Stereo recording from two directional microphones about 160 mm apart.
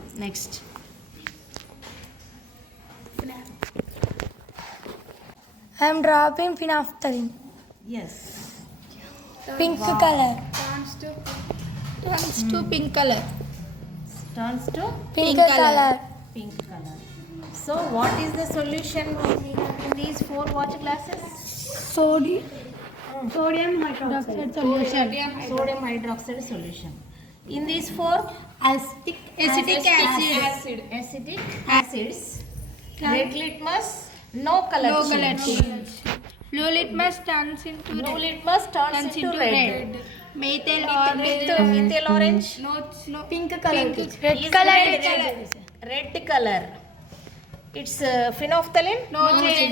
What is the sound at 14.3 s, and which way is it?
A woman's voice, centre (ahead or behind).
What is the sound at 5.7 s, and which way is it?
A woman's voice, 20° left (ahead or behind).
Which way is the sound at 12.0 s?
35° right (ahead or behind).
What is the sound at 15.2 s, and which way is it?
A child's voice, 25° left (ahead or behind).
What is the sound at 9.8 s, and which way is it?
A child's voice, 30° left (ahead or behind).